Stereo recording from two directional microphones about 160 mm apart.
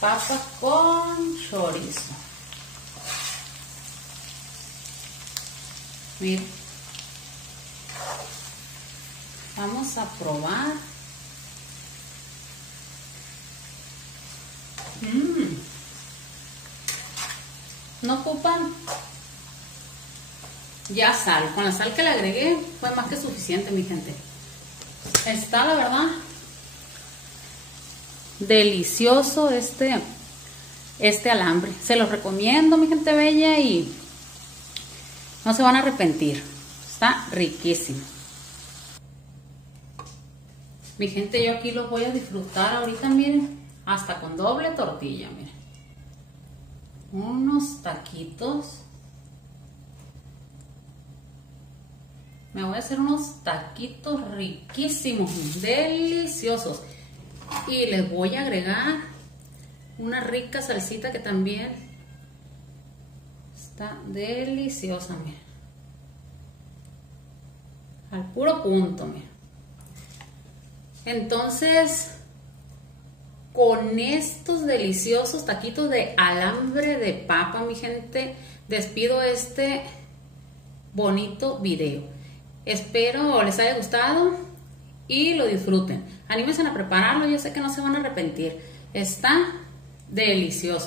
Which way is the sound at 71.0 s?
80° left.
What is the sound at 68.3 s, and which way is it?
A woman's voice, 65° left (ahead or behind).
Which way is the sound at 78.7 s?
75° left (ahead or behind).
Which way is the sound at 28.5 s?
10° left (ahead or behind).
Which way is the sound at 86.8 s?
75° left (ahead or behind).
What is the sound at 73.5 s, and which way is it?
A woman's voice, 85° left.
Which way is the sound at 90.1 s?
90° left.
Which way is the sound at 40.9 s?
90° left.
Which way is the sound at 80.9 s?
70° left (ahead or behind).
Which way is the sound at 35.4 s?
5° left (ahead or behind).